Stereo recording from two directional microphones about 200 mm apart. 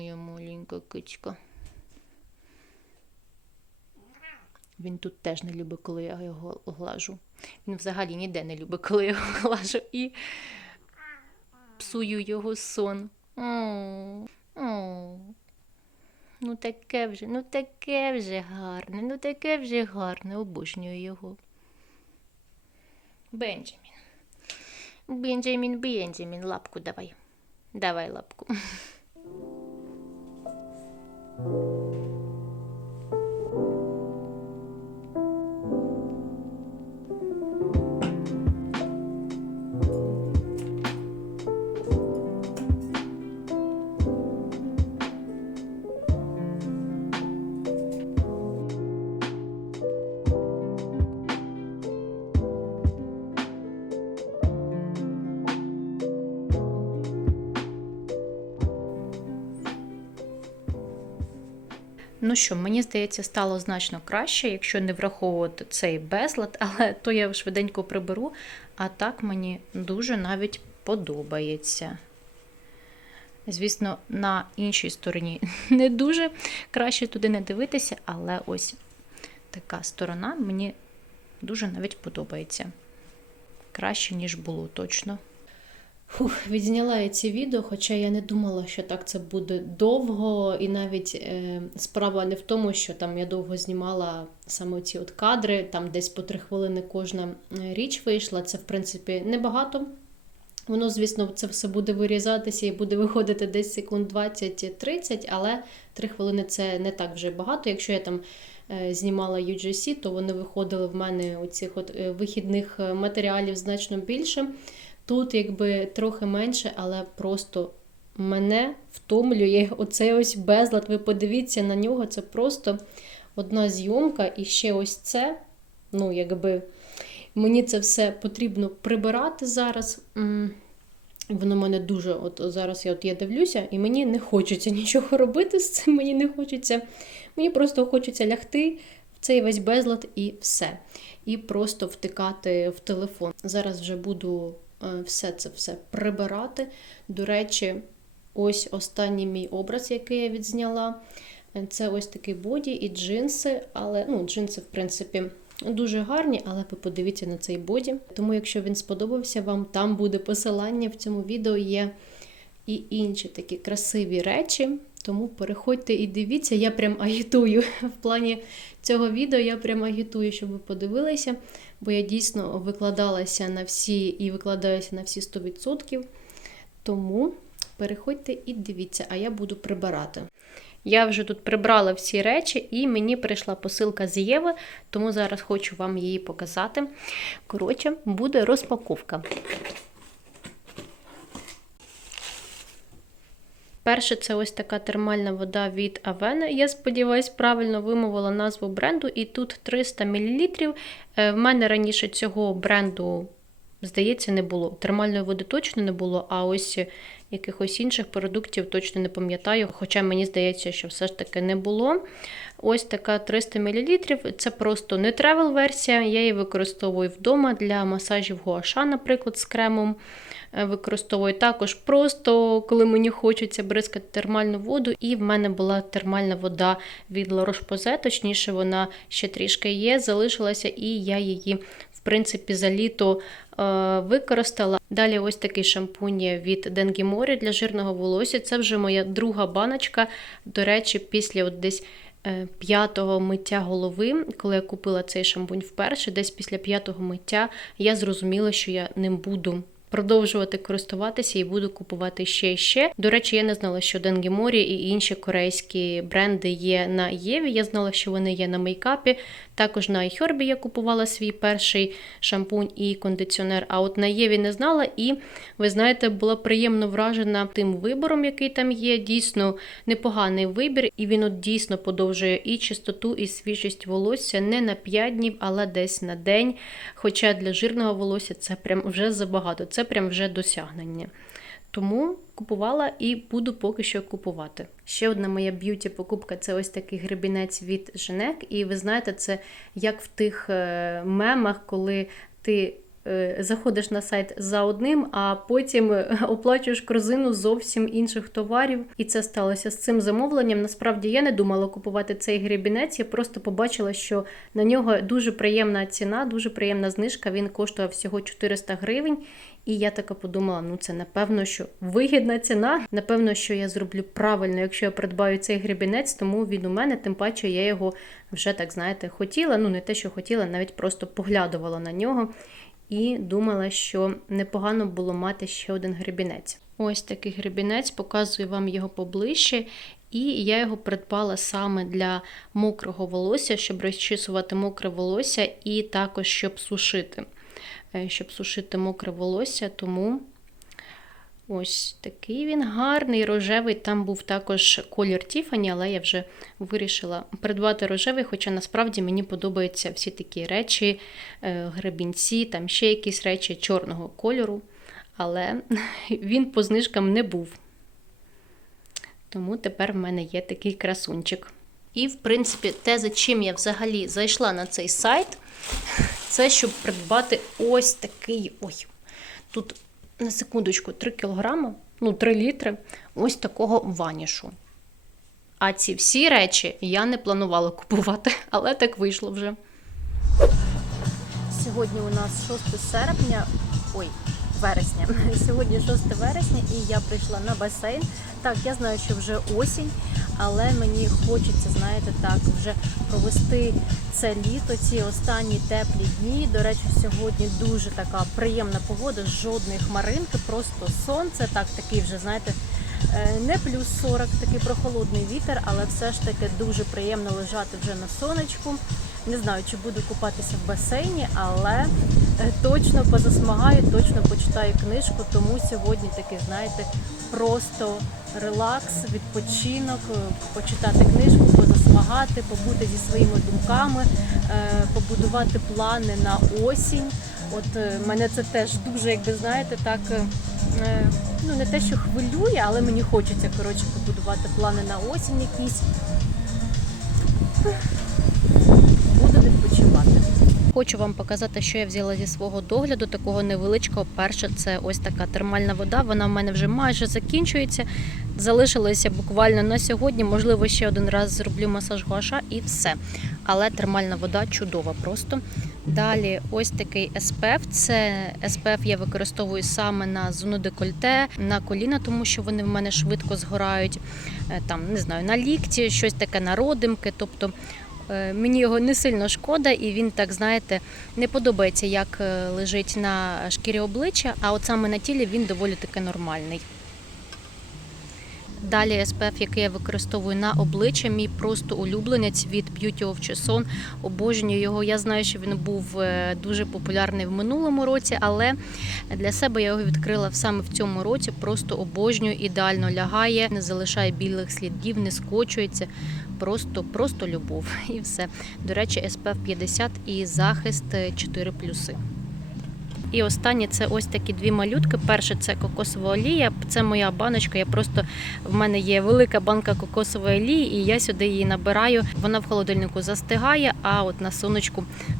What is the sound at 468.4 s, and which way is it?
Speech, centre (ahead or behind).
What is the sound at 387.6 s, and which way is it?
Speech, 10° right (ahead or behind).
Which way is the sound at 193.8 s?
Centre (ahead or behind).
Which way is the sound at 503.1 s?
Centre (ahead or behind).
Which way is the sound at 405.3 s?
10° right (ahead or behind).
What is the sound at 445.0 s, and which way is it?
Speech, centre (ahead or behind).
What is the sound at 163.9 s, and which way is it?
A woman's voice, 40° right (ahead or behind).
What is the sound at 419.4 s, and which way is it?
Speech, 10° right (ahead or behind).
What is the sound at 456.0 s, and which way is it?
Speech, 10° right (ahead or behind).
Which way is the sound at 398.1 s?
10° right (ahead or behind).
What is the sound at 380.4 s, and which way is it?
Music, centre (ahead or behind).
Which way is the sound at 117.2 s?
35° right (ahead or behind).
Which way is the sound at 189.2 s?
5° left (ahead or behind).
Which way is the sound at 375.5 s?
10° left (ahead or behind).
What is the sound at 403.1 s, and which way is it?
Speech, 5° right (ahead or behind).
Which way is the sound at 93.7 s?
40° right (ahead or behind).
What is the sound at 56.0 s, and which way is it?
Music, centre (ahead or behind).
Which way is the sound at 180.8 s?
Centre (ahead or behind).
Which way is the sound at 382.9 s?
10° right (ahead or behind).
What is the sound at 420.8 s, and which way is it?
Speech, 10° right (ahead or behind).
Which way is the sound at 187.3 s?
10° right (ahead or behind).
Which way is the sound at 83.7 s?
5° left (ahead or behind).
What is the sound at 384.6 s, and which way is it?
Speech, 10° right (ahead or behind).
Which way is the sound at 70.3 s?
5° left (ahead or behind).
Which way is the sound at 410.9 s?
10° right (ahead or behind).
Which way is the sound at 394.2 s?
10° right (ahead or behind).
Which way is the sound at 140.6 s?
45° right (ahead or behind).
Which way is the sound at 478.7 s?
Centre (ahead or behind).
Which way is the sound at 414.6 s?
10° right (ahead or behind).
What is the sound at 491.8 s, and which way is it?
Speech, centre (ahead or behind).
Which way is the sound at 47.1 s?
Centre (ahead or behind).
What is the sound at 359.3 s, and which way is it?
Speech, centre (ahead or behind).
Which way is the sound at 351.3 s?
Centre (ahead or behind).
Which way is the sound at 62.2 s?
Centre (ahead or behind).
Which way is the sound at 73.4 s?
5° left (ahead or behind).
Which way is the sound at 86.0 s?
40° right (ahead or behind).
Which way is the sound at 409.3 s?
10° right (ahead or behind).